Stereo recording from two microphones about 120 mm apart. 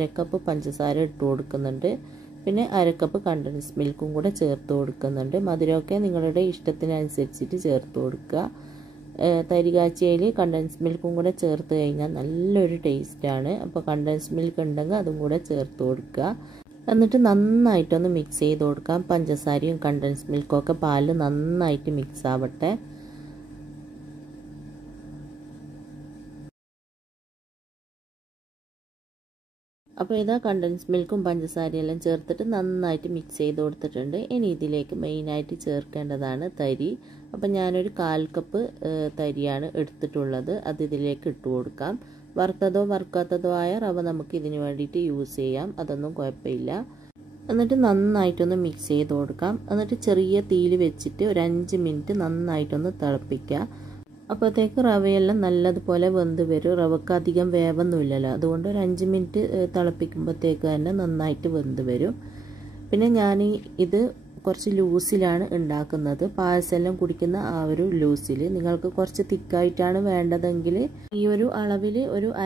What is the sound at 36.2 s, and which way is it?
A woman's voice, 35° right (ahead or behind).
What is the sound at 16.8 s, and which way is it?
A woman's voice, 35° right (ahead or behind).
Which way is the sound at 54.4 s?
40° right (ahead or behind).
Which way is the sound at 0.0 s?
30° right (ahead or behind).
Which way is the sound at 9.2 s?
35° right (ahead or behind).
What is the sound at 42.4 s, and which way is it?
A woman's voice, 30° right (ahead or behind).